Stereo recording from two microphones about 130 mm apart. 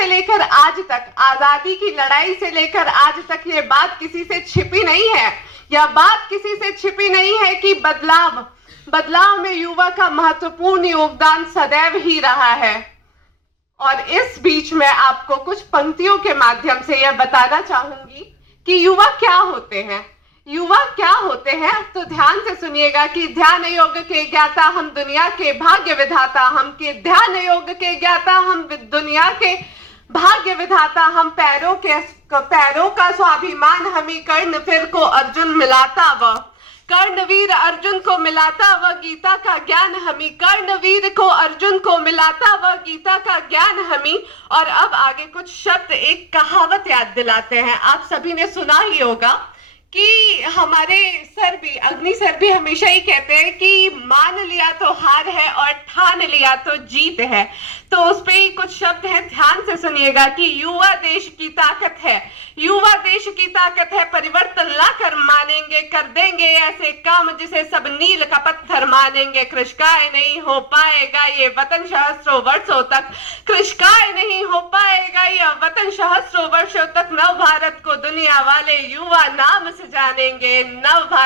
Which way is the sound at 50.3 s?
80° left.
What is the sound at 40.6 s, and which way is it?
Speech, 40° left (ahead or behind).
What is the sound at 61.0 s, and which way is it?
A woman's voice, 50° left (ahead or behind).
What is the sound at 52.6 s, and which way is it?
A woman's voice, 90° left.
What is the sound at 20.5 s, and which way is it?
A woman's voice, 10° left (ahead or behind).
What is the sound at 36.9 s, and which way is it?
Speech, 45° left (ahead or behind).